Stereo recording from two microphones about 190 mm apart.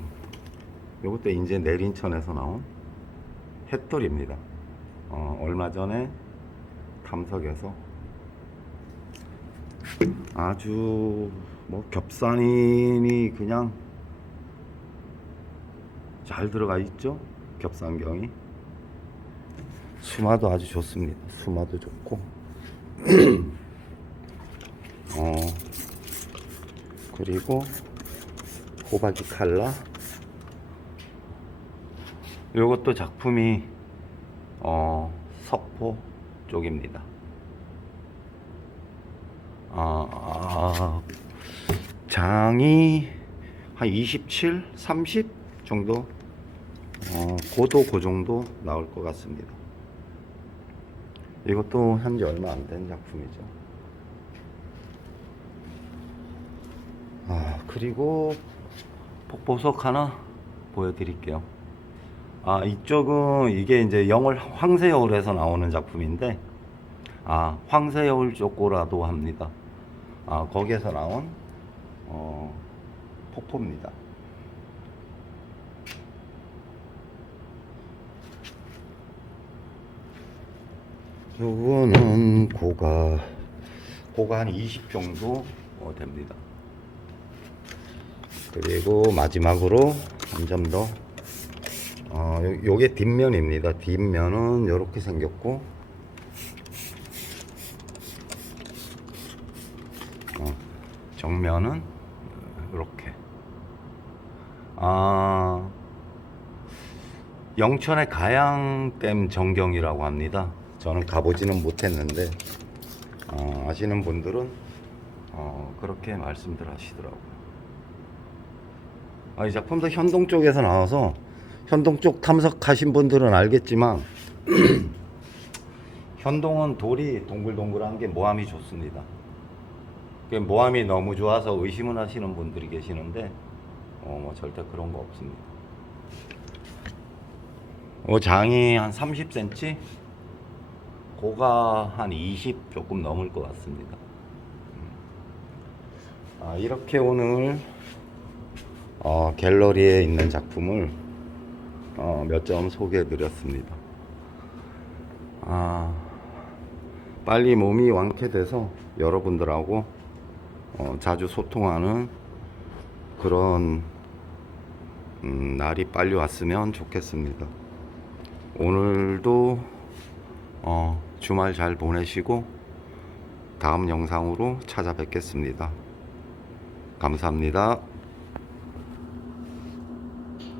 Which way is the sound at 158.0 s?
20° right (ahead or behind).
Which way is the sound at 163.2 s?
15° left (ahead or behind).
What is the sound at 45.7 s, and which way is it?
Speech, centre (ahead or behind).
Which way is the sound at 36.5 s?
5° left (ahead or behind).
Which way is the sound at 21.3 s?
20° right (ahead or behind).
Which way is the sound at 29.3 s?
10° right (ahead or behind).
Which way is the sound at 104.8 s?
5° right (ahead or behind).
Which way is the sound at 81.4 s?
15° right (ahead or behind).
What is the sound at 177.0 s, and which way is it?
Speech, centre (ahead or behind).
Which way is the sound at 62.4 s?
Centre (ahead or behind).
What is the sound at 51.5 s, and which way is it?
Speech, 10° right (ahead or behind).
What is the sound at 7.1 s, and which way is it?
Speech, 5° left (ahead or behind).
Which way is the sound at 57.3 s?
15° right (ahead or behind).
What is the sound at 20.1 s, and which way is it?
Speech, centre (ahead or behind).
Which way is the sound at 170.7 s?
Centre (ahead or behind).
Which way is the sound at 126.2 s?
Centre (ahead or behind).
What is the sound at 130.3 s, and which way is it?
Speech, 5° left (ahead or behind).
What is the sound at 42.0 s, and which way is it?
Speech, 10° right (ahead or behind).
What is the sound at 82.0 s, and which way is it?
Mantra, 20° right (ahead or behind).